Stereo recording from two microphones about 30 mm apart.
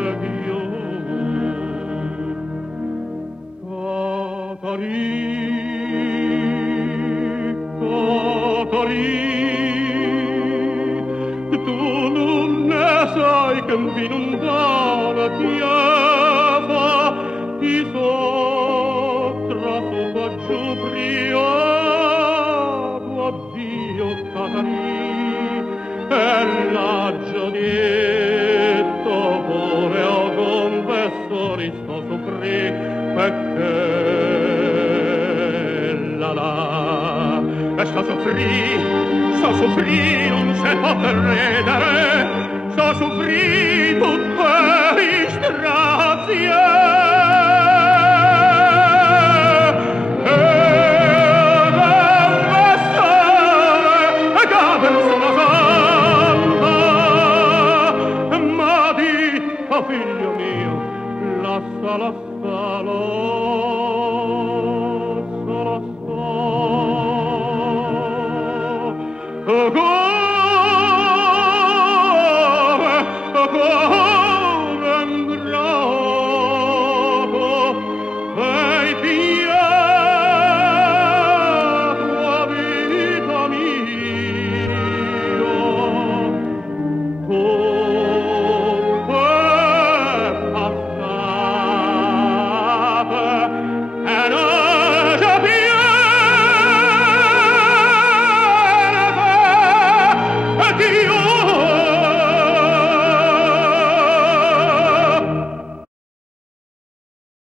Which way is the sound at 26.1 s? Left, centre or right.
Right.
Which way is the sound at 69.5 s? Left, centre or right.
Right.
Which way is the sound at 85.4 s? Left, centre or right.
Right.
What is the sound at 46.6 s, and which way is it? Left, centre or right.
Music, right.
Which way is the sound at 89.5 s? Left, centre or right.
Right.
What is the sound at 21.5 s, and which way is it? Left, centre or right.
Music, right.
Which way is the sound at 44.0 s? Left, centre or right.
Right.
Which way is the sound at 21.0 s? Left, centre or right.
Right.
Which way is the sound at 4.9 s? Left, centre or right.
Right.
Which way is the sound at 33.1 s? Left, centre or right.
Right.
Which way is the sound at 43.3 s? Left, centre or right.
Right.